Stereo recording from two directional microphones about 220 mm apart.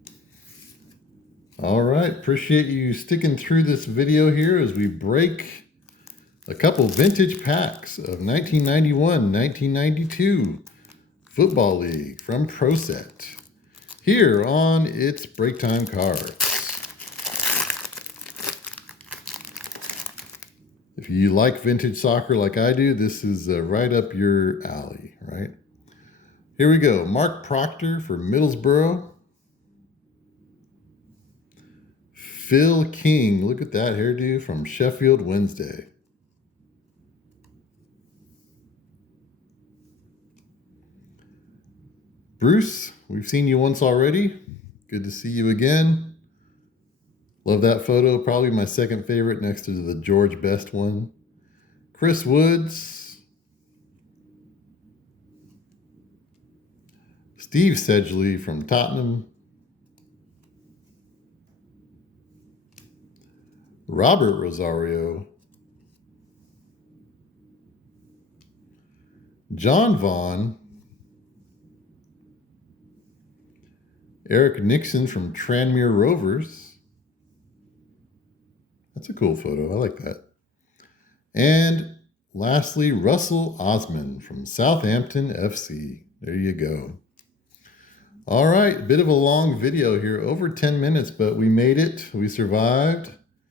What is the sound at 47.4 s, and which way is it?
Speech, 40° left (ahead or behind).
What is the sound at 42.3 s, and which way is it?
Speech, 35° left (ahead or behind).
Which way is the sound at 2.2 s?
40° left (ahead or behind).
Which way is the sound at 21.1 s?
40° left (ahead or behind).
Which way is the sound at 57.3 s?
35° left (ahead or behind).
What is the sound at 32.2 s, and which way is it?
Speech, 40° left (ahead or behind).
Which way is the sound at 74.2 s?
35° left (ahead or behind).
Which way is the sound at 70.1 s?
35° left (ahead or behind).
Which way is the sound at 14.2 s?
40° left (ahead or behind).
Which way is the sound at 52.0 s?
35° left (ahead or behind).